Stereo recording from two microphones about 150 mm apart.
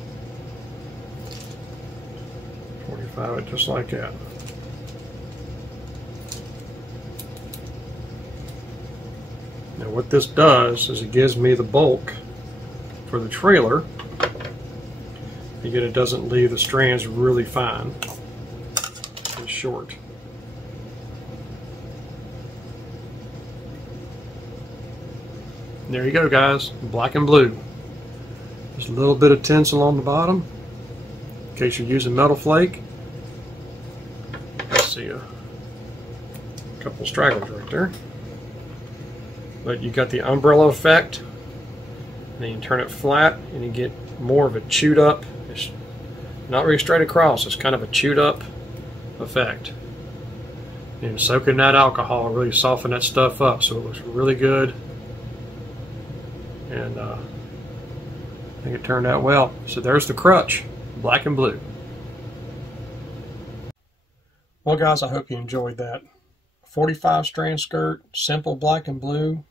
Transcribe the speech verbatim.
twenty-five it just like that. Now what this does is it gives me the bulk for the trailer. Again, it doesn't leave the strands really fine and short. There you go, guys, black and blue. Just a little bit of tinsel on the bottom in case you're using metal flake. Let's see a couple stragglers right there. But you got the umbrella effect, and then you turn it flat and you get more of a chewed up, it's not really straight across, it's kind of a chewed up effect. And soaking that alcohol really soften that stuff up so it looks really good. And uh, I think it turned out well. So there's the crutch, black and blue. Well guys, I hope you enjoyed that. forty-five strand skirt, simple black and blue.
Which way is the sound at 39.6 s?
Centre (ahead or behind).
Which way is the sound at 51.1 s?
10° right (ahead or behind).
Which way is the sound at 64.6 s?
25° left (ahead or behind).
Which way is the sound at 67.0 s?
25° left (ahead or behind).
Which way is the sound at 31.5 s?
15° right (ahead or behind).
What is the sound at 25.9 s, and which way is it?
Speech, centre (ahead or behind).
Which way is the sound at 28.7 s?
20° right (ahead or behind).